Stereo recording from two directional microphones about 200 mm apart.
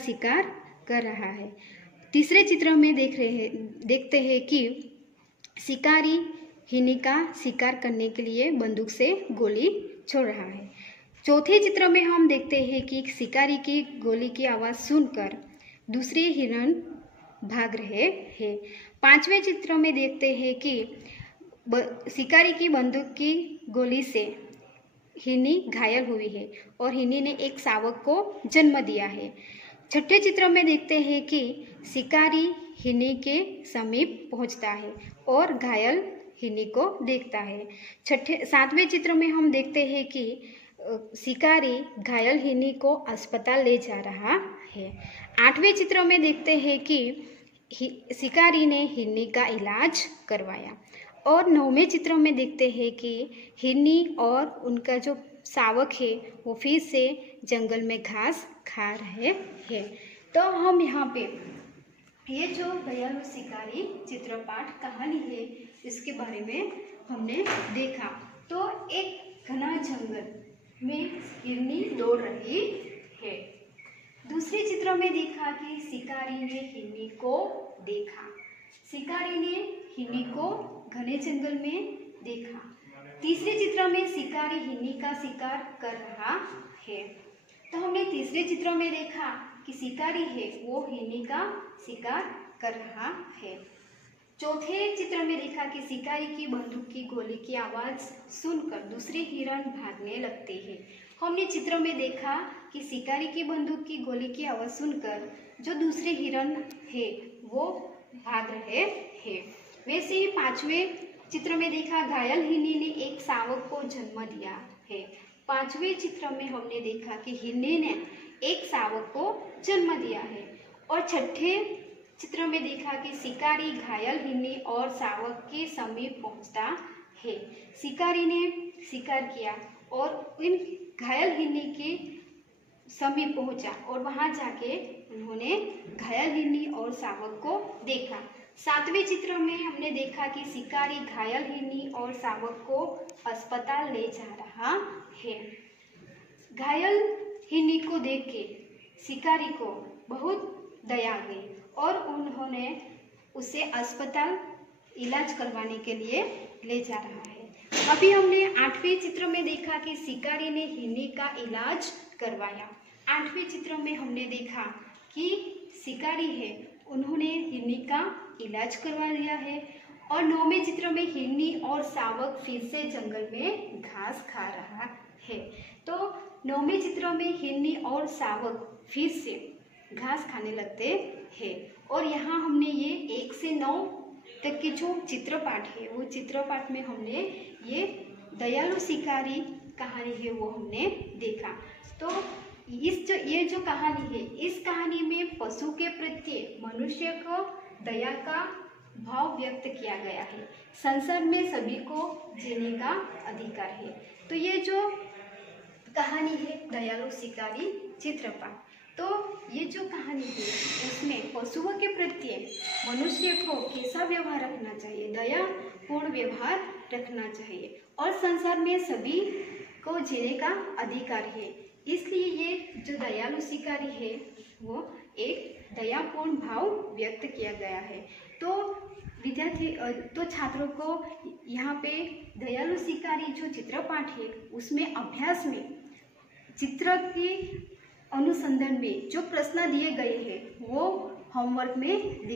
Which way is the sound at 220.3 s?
10° left (ahead or behind).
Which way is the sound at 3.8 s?
80° left.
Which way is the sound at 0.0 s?
65° left (ahead or behind).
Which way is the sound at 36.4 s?
70° left (ahead or behind).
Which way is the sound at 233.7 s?
15° left (ahead or behind).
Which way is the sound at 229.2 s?
15° left (ahead or behind).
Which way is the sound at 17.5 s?
45° left (ahead or behind).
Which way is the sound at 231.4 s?
15° left (ahead or behind).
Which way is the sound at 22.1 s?
65° left (ahead or behind).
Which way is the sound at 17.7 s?
60° left (ahead or behind).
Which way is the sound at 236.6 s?
15° left (ahead or behind).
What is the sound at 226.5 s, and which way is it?
A woman's voice, 15° left (ahead or behind).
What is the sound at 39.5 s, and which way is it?
A woman's voice, 65° left (ahead or behind).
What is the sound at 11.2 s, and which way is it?
A woman's voice, 70° left (ahead or behind).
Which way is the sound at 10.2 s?
60° left (ahead or behind).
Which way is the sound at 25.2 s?
70° left (ahead or behind).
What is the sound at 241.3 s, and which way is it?
A woman's voice, 15° left (ahead or behind).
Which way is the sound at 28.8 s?
65° left (ahead or behind).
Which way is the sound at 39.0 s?
45° left (ahead or behind).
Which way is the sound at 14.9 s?
60° left (ahead or behind).